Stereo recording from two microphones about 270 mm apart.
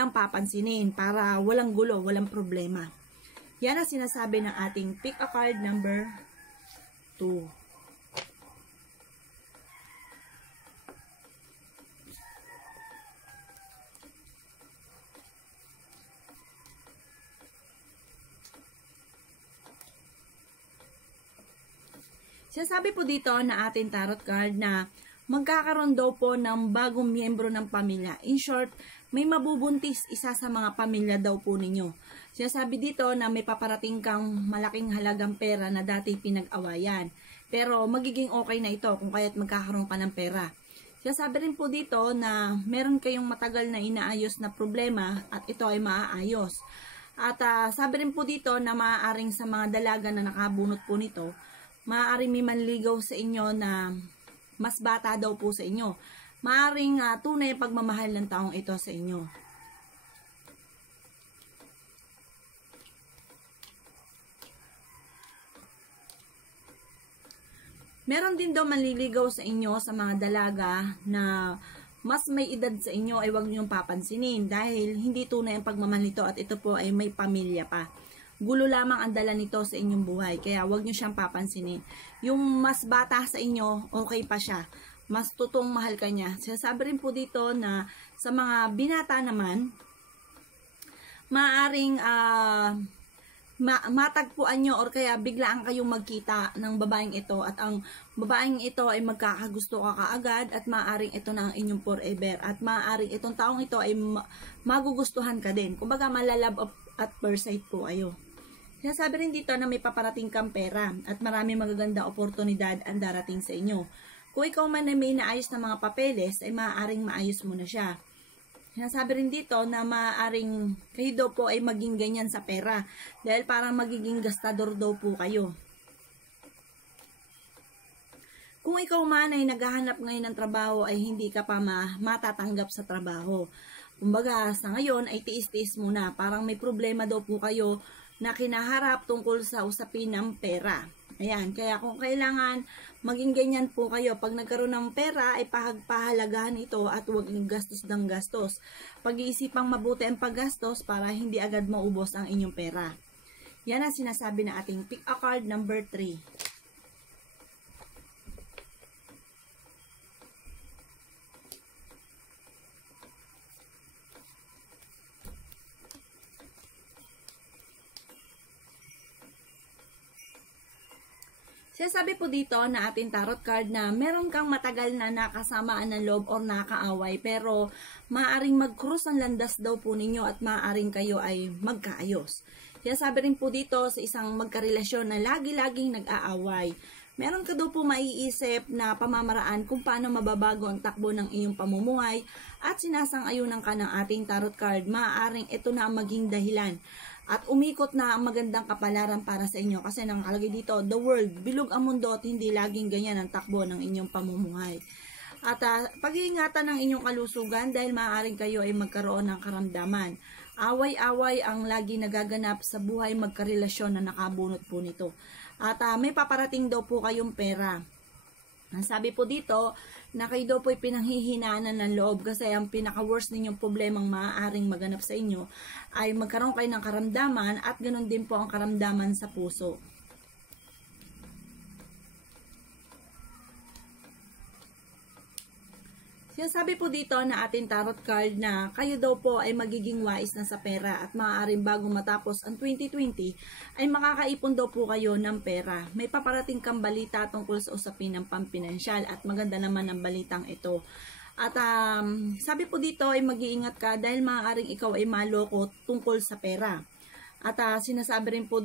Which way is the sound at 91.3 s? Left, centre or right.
Right.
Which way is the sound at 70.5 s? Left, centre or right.
Right.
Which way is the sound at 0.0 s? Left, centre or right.
Right.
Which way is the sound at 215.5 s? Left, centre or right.
Right.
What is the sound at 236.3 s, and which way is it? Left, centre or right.
A woman's voice, right.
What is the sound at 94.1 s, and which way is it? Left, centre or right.
A woman's voice, right.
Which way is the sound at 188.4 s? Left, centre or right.
Right.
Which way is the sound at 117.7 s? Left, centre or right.
Right.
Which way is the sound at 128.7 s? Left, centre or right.
Right.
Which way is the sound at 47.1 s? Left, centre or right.
Right.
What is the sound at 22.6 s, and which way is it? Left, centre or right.
A woman's voice, right.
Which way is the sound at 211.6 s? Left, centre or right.
Right.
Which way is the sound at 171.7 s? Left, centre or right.
Right.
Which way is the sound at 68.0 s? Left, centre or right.
Right.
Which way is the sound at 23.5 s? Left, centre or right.
Right.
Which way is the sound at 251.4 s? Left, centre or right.
Right.